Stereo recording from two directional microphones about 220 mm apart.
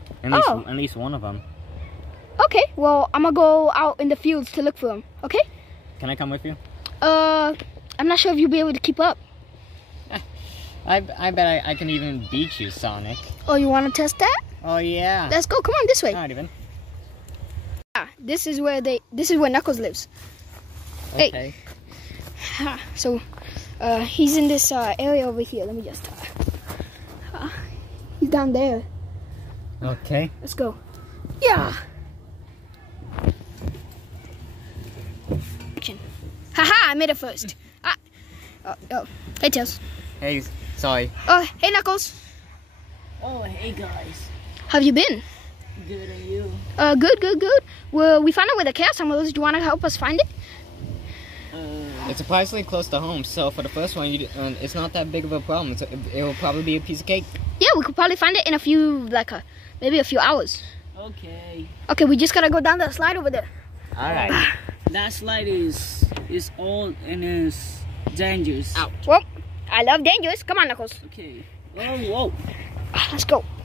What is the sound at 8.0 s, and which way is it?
A woman's voice, 5° right (ahead or behind).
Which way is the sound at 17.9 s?
Centre (ahead or behind).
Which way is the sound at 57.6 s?
Centre (ahead or behind).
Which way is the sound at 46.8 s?
5° right (ahead or behind).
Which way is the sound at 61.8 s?
5° right (ahead or behind).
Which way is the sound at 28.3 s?
15° right (ahead or behind).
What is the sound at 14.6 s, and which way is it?
Turkey, 30° left (ahead or behind).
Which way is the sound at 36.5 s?
Centre (ahead or behind).